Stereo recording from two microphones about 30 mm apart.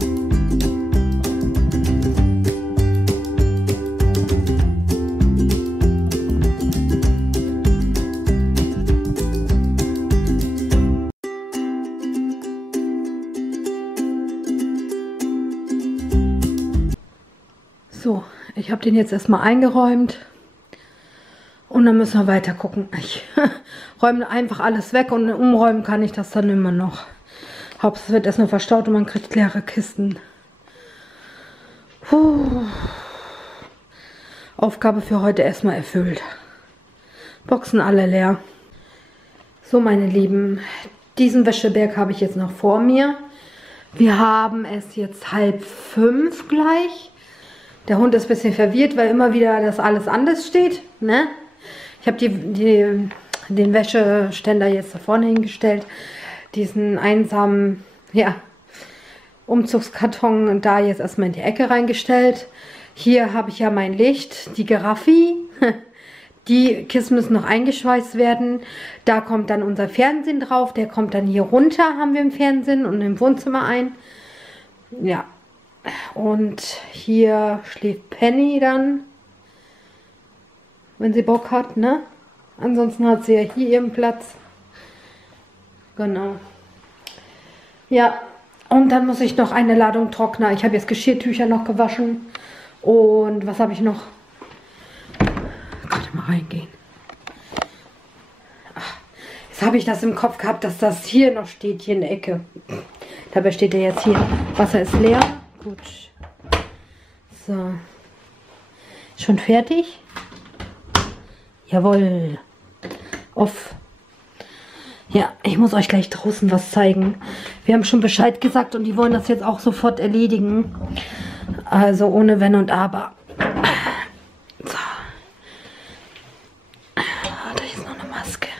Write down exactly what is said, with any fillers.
So, ich habe den jetzt erstmal eingeräumt und dann müssen wir weiter gucken. Ich räume einfach alles weg und umräumen kann ich das dann immer noch. Hauptsache es wird erstmal verstaut und man kriegt leere Kisten. Puh. Aufgabe für heute erstmal erfüllt. Boxen alle leer. So, meine Lieben, diesen Wäscheberg habe ich jetzt noch vor mir. Wir haben es jetzt halb fünf gleich. Der Hund ist ein bisschen verwirrt, weil immer wieder das alles anders steht. Ne? Ich habe die, die, den Wäscheständer jetzt da vorne hingestellt. Diesen einsamen ja, Umzugskarton da jetzt erstmal in die Ecke reingestellt. Hier habe ich ja mein Licht, die Giraffe. Die Kissen müssen noch eingeschweißt werden. Da kommt dann unser Fernsehen drauf. Der kommt dann hier runter, haben wir im Fernsehen und im Wohnzimmer ein. Ja. Und hier schläft Penny dann, wenn sie Bock hat, ne? Ansonsten hat sie ja hier ihren Platz. Genau. Ja, und dann muss ich noch eine Ladung Trockner. Ich habe jetzt Geschirrtücher noch gewaschen. Und was habe ich noch? Gerade mal reingehen. Ach, jetzt habe ich das im Kopf gehabt, dass das hier noch steht, hier in der Ecke. Dabei steht er jetzt hier. Wasser ist leer. Gut. So. Schon fertig? Jawohl. Off. Ja, ich muss euch gleich draußen was zeigen. Wir haben schon Bescheid gesagt und die wollen das jetzt auch sofort erledigen. Also ohne Wenn und Aber. So. Da ist noch eine Maske.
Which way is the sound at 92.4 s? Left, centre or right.
Centre.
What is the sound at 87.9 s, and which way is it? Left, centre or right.
A woman's voice, centre.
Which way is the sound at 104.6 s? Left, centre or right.
Centre.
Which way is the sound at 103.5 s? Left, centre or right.
Centre.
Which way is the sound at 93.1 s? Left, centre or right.
Centre.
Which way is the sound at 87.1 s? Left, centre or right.
Centre.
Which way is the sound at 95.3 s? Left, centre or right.
Centre.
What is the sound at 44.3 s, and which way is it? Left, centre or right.
A woman's voice, centre.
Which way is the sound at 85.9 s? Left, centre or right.
Centre.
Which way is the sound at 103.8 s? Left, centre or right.
Right.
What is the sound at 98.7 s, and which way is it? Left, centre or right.
Speech, centre.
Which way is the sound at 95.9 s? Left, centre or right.
Centre.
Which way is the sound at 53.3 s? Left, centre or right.
Centre.